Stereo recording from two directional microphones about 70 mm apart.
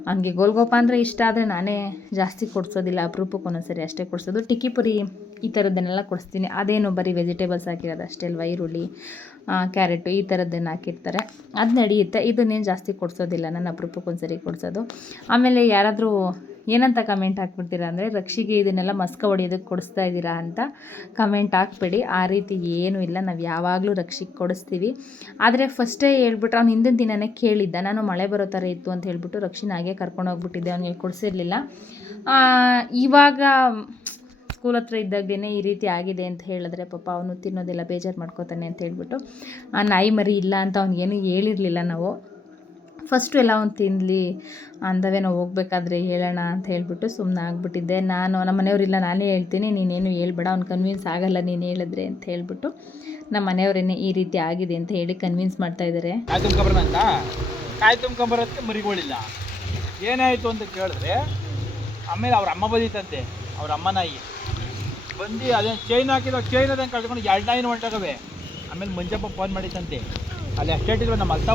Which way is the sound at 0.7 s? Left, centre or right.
Centre.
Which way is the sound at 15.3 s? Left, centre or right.
Left.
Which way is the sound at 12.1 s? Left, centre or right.
Left.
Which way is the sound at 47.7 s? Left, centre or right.
Left.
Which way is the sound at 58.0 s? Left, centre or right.
Right.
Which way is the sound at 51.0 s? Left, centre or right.
Left.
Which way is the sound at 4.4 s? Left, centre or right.
Left.